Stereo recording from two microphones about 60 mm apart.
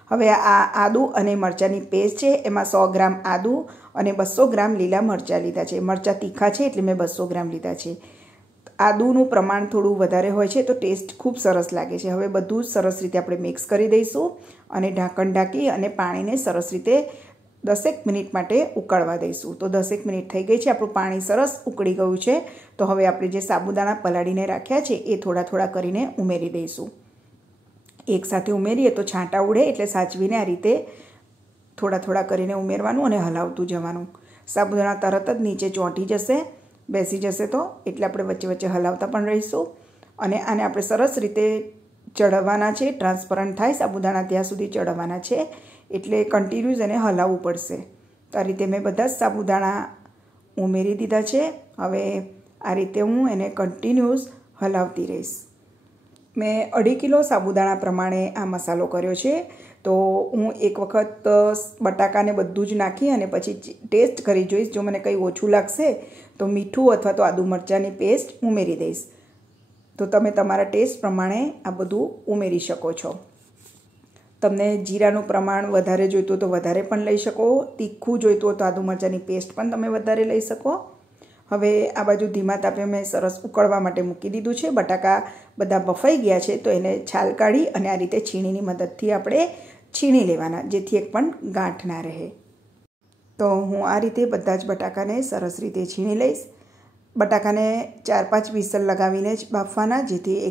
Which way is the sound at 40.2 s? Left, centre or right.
Right.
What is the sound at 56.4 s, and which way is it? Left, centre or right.
Speech, right.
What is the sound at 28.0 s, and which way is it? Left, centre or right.
A woman's voice, right.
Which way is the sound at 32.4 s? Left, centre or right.
Right.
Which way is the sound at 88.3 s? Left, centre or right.
Centre.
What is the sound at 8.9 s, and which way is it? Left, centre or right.
A woman's voice, right.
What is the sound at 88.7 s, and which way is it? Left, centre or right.
Speech, right.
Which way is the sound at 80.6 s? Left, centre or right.
Right.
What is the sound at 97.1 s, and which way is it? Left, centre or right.
A woman's voice, right.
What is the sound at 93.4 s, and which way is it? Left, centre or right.
Speech, right.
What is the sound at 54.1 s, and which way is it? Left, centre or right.
Speech, right.